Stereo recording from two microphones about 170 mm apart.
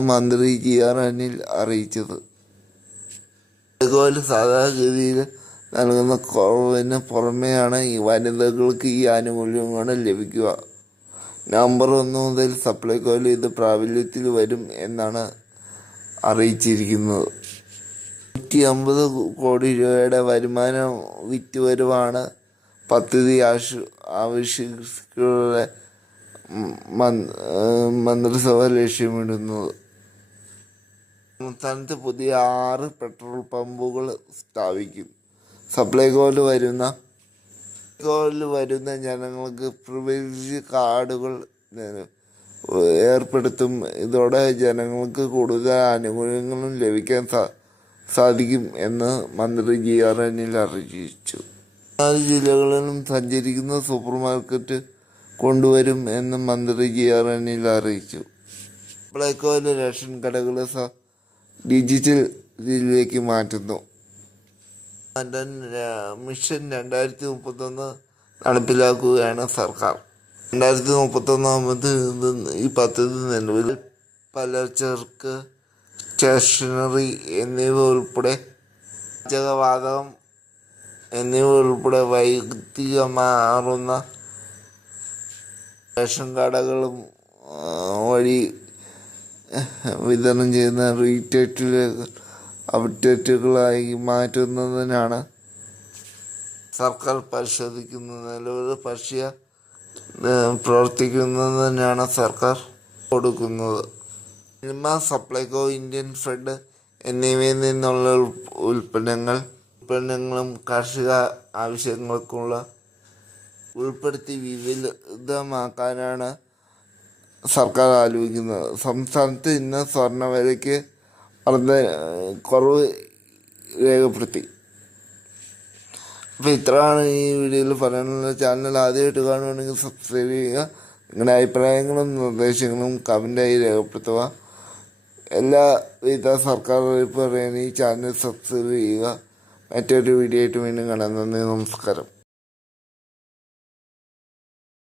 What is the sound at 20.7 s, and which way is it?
A man's voice, 5° right (ahead or behind).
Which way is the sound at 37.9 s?
Centre (ahead or behind).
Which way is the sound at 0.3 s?
Centre (ahead or behind).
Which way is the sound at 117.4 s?
Centre (ahead or behind).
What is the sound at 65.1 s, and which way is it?
Speech, centre (ahead or behind).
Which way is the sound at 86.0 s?
Centre (ahead or behind).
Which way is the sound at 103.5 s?
Centre (ahead or behind).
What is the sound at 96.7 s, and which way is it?
Speech, centre (ahead or behind).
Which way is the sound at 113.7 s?
Centre (ahead or behind).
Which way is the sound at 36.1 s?
5° right (ahead or behind).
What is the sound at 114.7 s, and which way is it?
Speech, 5° right (ahead or behind).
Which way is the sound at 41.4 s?
Centre (ahead or behind).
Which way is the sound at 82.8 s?
5° right (ahead or behind).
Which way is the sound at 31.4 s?
Centre (ahead or behind).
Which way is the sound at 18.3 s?
5° left (ahead or behind).